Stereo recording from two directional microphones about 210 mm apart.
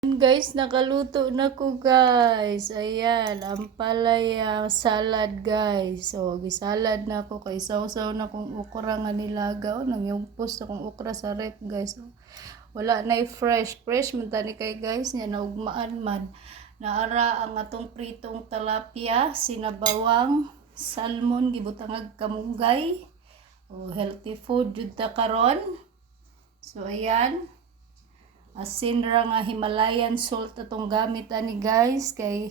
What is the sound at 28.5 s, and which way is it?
A woman's voice, 25° right (ahead or behind).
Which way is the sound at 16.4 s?
30° right (ahead or behind).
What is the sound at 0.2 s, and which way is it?
Speech, 20° right (ahead or behind).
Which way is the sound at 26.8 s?
35° right (ahead or behind).